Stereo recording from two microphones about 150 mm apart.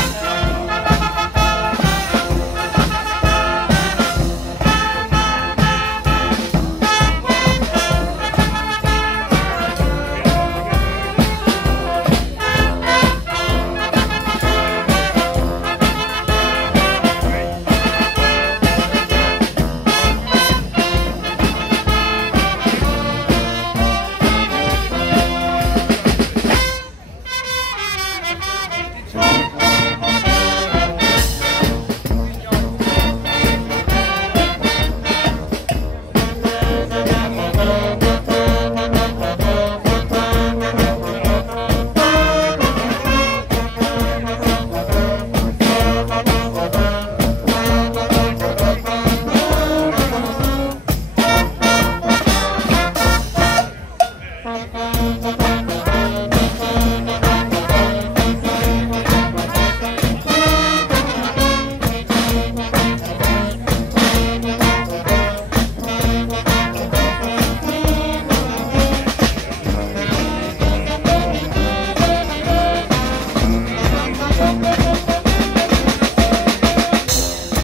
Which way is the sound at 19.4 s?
60° right (ahead or behind).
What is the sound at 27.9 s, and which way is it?
Music, 40° right (ahead or behind).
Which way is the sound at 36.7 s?
10° right (ahead or behind).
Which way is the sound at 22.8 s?
25° right (ahead or behind).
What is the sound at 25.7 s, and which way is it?
Drum, 70° right (ahead or behind).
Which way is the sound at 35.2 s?
65° right (ahead or behind).